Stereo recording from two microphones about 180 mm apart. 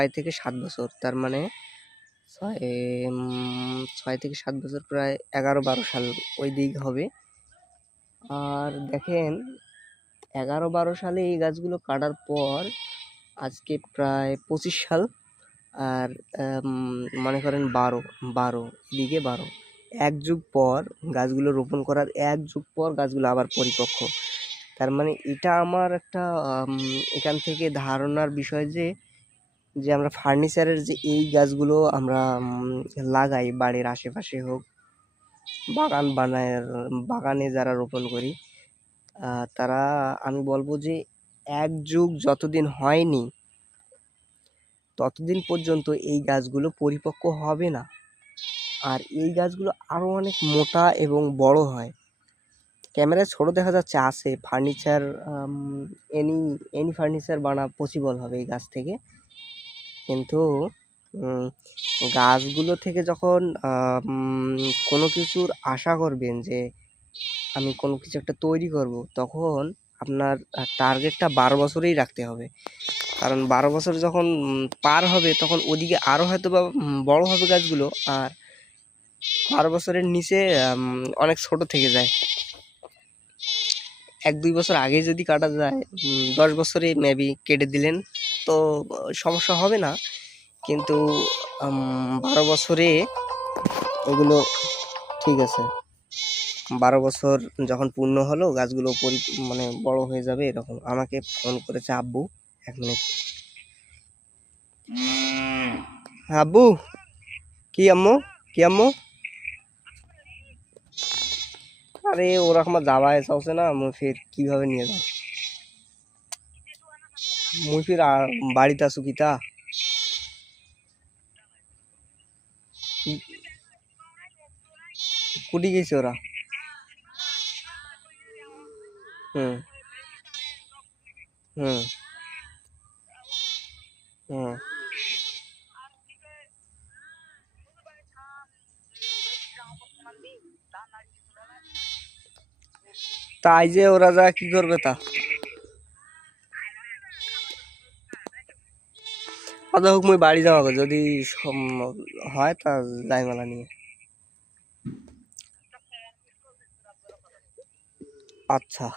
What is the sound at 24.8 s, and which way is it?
Speech, 15° right (ahead or behind).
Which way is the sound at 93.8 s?
15° left (ahead or behind).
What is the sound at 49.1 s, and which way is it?
Speech, 20° right (ahead or behind).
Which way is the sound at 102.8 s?
55° right (ahead or behind).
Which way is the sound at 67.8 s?
10° right (ahead or behind).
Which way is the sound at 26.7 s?
35° right (ahead or behind).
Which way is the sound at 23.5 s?
40° right (ahead or behind).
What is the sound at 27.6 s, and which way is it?
Speech, 5° left (ahead or behind).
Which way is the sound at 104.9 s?
60° right (ahead or behind).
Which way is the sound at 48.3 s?
30° right (ahead or behind).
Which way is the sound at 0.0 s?
Centre (ahead or behind).